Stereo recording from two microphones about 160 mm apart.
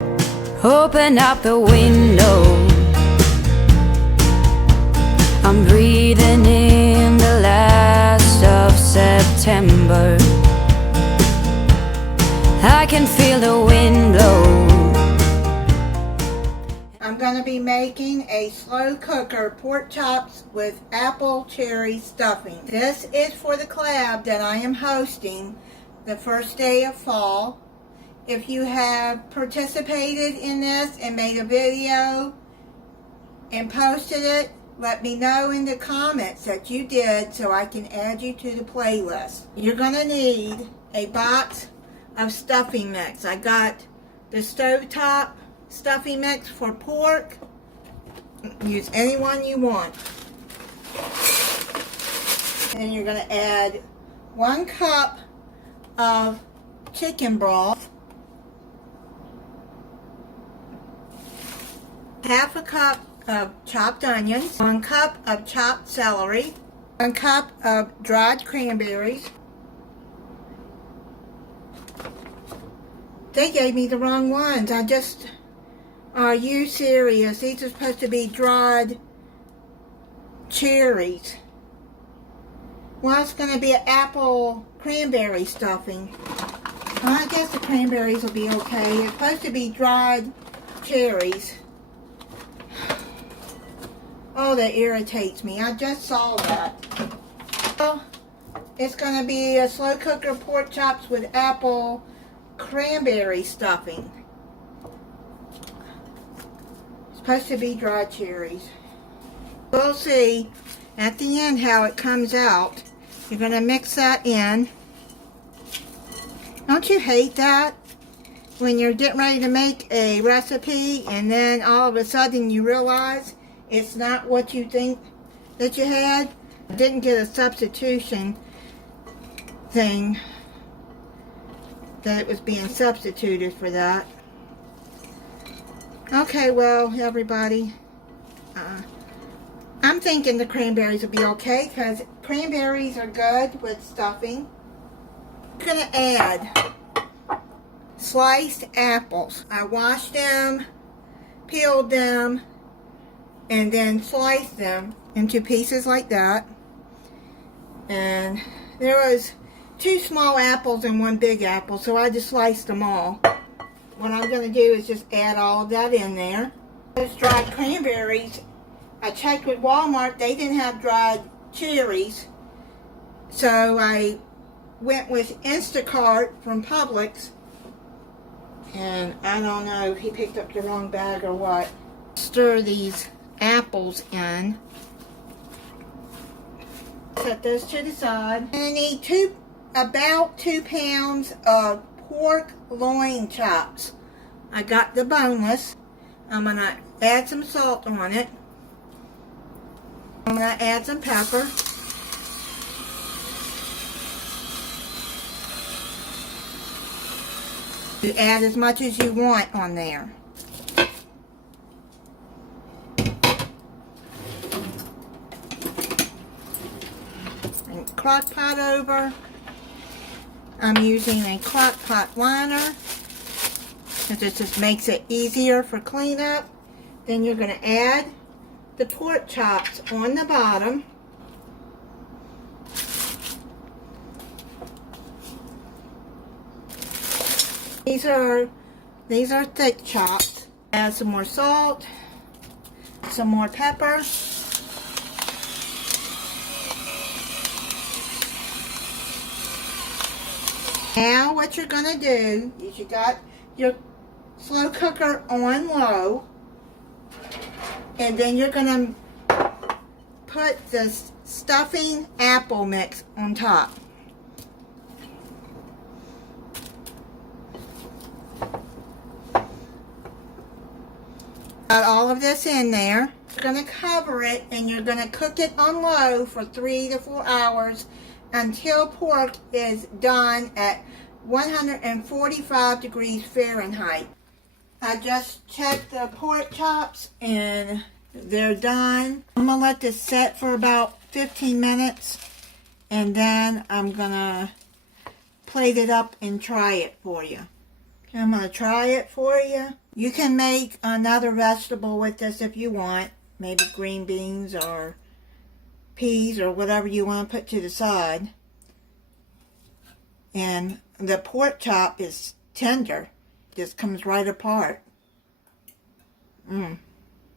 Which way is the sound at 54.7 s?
85° left.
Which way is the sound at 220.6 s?
90° left.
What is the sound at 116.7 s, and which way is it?
Speech, 90° left.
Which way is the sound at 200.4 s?
90° left.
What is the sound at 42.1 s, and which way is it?
Speech, 80° left.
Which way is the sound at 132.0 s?
75° left (ahead or behind).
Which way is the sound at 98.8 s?
90° left.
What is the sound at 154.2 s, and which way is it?
A woman's voice, 85° left.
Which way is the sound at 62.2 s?
90° left.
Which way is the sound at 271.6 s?
90° left.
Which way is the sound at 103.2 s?
90° left.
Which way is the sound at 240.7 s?
90° left.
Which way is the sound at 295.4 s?
55° left (ahead or behind).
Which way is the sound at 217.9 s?
90° left.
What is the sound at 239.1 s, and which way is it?
A woman's voice, 90° left.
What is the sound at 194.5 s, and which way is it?
Speech, 90° left.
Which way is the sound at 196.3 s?
90° left.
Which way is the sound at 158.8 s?
70° left (ahead or behind).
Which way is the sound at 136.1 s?
85° left.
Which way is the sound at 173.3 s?
90° left.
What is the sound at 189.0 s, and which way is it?
Speech, 65° left (ahead or behind).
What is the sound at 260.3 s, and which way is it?
Speech, 75° left (ahead or behind).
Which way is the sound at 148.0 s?
85° left.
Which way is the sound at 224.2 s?
90° left.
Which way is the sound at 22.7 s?
90° left.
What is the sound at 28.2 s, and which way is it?
Speech, 90° left.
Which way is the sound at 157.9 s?
65° left (ahead or behind).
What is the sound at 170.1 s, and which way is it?
Speech, 75° left (ahead or behind).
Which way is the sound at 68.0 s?
90° left.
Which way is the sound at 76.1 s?
90° left.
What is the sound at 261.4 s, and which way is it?
A woman's voice, 90° left.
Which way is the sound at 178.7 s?
75° left (ahead or behind).